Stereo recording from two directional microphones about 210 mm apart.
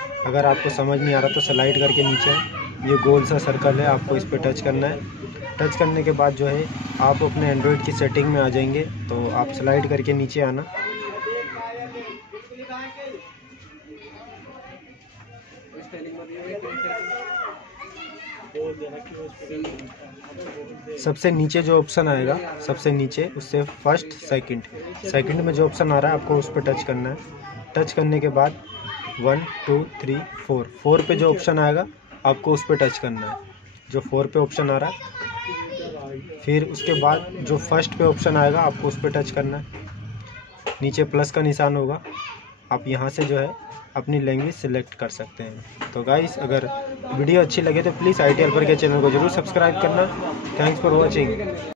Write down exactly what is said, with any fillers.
अगर आपको समझ नहीं आ रहा तो स्लाइड करके नीचे ये गोल सा सर्कल है, आपको इस पर टच करना है। टच करने के बाद जो है आप अपने एंड्रॉयड की सेटिंग में आ जाएंगे। तो आप स्लाइड करके नीचे आना, सबसे नीचे जो ऑप्शन आएगा, सबसे नीचे उससे फर्स्ट सेकंड सेकंड में जो ऑप्शन आ रहा है आपको उस पर टच करना है। टच करने के बाद one two three four four पे जो ऑप्शन आएगा आपको उस पर टच करना है, जो फोर पे ऑप्शन आ रहा है। फिर उसके बाद जो फर्स्ट पे ऑप्शन आएगा आपको उस पर टच करना है। नीचे प्लस का निशान होगा, आप यहाँ से जो है अपनी लैंग्वेज सिलेक्ट कर सकते हैं। तो गाइस, अगर वीडियो अच्छी लगे तो प्लीज़ आई टी हेल्पर के चैनल को जरूर सब्सक्राइब करना। Thanks for watching.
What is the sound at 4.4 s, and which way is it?
Speech, 50° left (ahead or behind).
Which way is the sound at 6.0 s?
50° left (ahead or behind).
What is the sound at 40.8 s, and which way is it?
Speech, 50° left (ahead or behind).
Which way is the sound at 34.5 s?
50° left (ahead or behind).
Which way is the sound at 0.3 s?
50° left (ahead or behind).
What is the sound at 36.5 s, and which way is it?
Speech, 50° left (ahead or behind).